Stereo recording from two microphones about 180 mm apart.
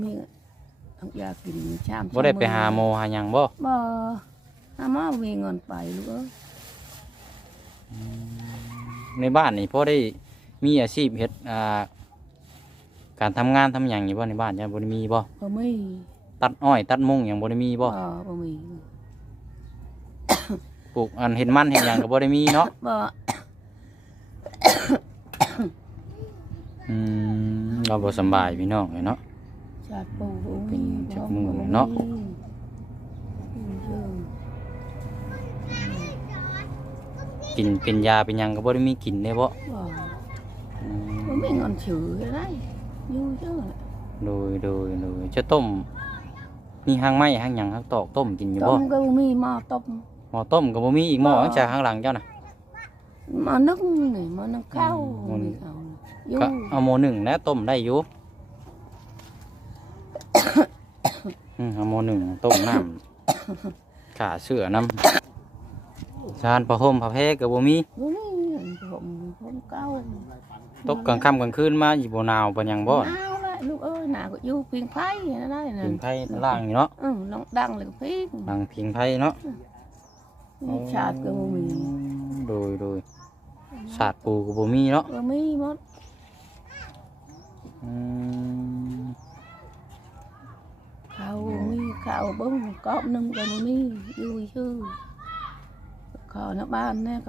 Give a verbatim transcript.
นี่ต้องอยากกินชามบ่ได้ไปหาโมหาหยังบ่บ่หาหมอมีเงินไปลูกเอ้ยในบ้านนี่พ่อได้มีอาชีพเฮ็ดอ่าการทำงานทำหยังอยู่บ่ในบ้านยังบ่ได้มีบ่บ่มีตัดอ้อยตัดมุ้งหยังบ่ได้มีบ่บ่บ่มีปลูกอันเห็นมันเห็นหยังก็บ่ได้มีเนาะบ่อืมเราบ่สบายพี่น้องเนาะชาติปูเป็นจักมือเนาะกินเป็นยาเป็นหยังก็บ่ได้มีกินได้บ่อืมบ่มีเงินซื้อได้อยู่ซื่อโดยโดยโดยจะต้มมีหางไม้หางหยังตอกต้มกินอยู่บ่ต้มก็บ่มีหม้อต้มหม้อต้มก็บ่มีอีกหม้อจังจากข้างหลังเจ้าน่ะหม้อนึ่งนี่หม้อนึ่งข้าวก็เอาหม้อนึ่งแล้วต้มได้อยู่อืมเอาหม้อนึ่งต้มน้ำขาเสือน้ำชานผ้าห่มผ้าแพรก็บ่มีบ่มีผ้าห่มผ้าเก่าตกกลางค่ำกลางคืนมาอยู่บ่หนาวปานหยังบ่หนาวแหละลูกเอ้ยหนาวก็อยู่พิงไผนั่นได้น่ะพิงไผล่างนี่เนาะอือลองดังเลยก็พิงดังพิงไผเนาะชาติก็บ่มีโดยโดยชาติปูก็บ่มีเนาะบ่มีหมดอืมข้าวบ่มีข้าวเบิ่งกอบนึงก็บ่มีอยู่ซื่อขอนักบ้านแน่ก็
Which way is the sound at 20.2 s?
5° right (ahead or behind).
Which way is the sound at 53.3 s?
10° right (ahead or behind).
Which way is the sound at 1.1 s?
5° right (ahead or behind).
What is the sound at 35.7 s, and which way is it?
Children playing, 40° left (ahead or behind).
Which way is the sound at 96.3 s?
5° left (ahead or behind).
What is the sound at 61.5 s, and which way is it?
Speech, 10° right (ahead or behind).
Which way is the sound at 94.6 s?
5° left (ahead or behind).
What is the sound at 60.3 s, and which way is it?
Cough, 20° right (ahead or behind).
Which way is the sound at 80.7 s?
5° right (ahead or behind).